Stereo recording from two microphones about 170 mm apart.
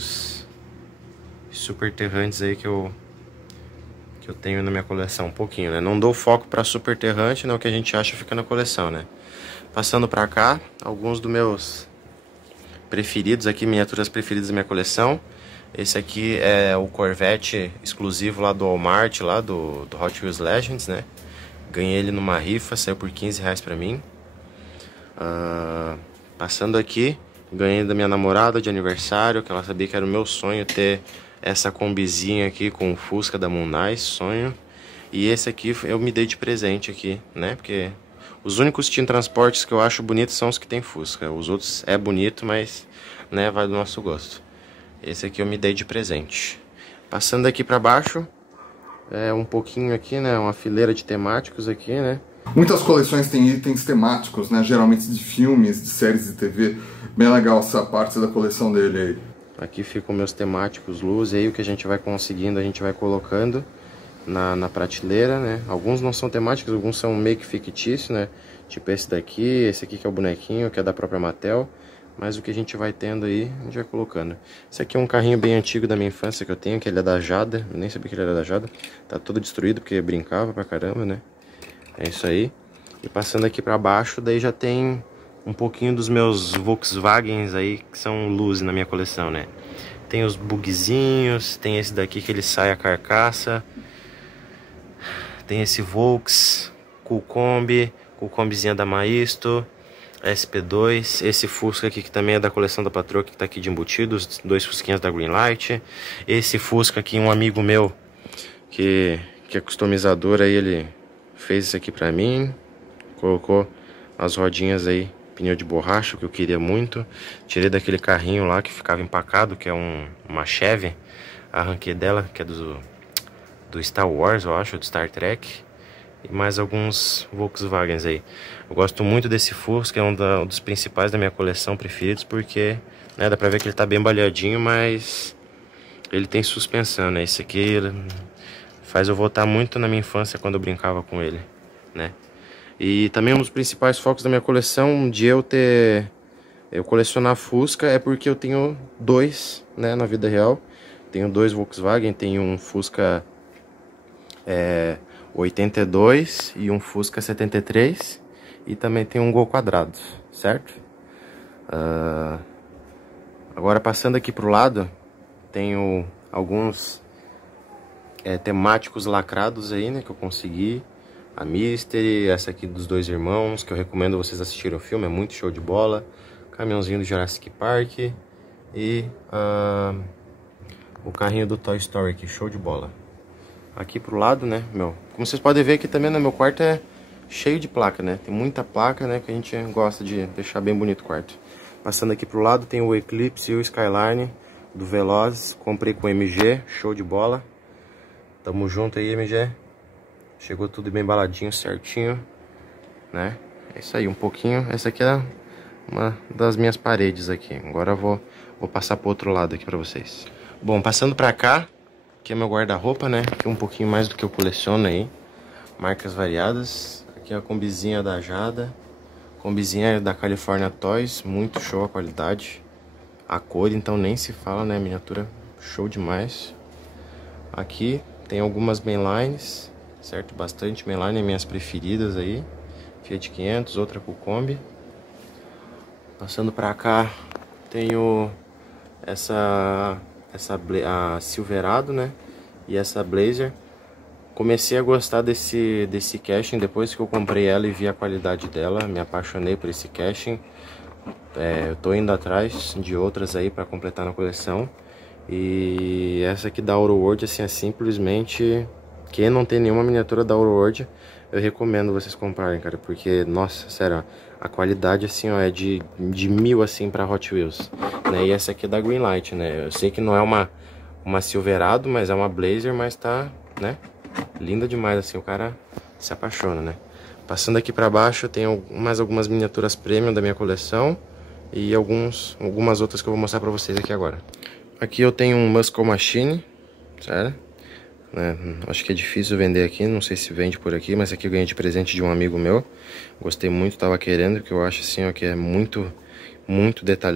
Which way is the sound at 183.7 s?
10° right (ahead or behind).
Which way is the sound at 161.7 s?
5° right (ahead or behind).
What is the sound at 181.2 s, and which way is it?
Speech, 10° left (ahead or behind).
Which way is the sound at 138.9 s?
5° right (ahead or behind).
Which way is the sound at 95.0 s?
Centre (ahead or behind).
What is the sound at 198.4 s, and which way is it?
Speech, 20° right (ahead or behind).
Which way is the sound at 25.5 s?
Centre (ahead or behind).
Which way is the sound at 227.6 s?
Centre (ahead or behind).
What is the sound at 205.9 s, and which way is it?
Speech, 5° left (ahead or behind).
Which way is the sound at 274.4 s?
Centre (ahead or behind).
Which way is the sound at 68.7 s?
5° left (ahead or behind).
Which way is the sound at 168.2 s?
5° left (ahead or behind).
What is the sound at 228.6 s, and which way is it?
Speech, 5° left (ahead or behind).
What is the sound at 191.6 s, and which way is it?
Speech, 15° right (ahead or behind).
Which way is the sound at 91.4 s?
Centre (ahead or behind).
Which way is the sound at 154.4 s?
Centre (ahead or behind).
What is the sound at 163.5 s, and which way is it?
Speech, 5° left (ahead or behind).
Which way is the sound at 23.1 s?
Centre (ahead or behind).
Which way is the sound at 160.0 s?
10° right (ahead or behind).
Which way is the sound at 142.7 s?
Centre (ahead or behind).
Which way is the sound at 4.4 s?
5° left (ahead or behind).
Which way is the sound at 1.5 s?
5° left (ahead or behind).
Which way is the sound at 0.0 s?
5° left (ahead or behind).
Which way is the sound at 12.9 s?
Centre (ahead or behind).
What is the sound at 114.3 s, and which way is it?
Speech, 5° left (ahead or behind).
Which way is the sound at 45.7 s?
Centre (ahead or behind).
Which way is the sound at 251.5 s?
Centre (ahead or behind).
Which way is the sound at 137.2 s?
Centre (ahead or behind).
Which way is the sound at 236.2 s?
Centre (ahead or behind).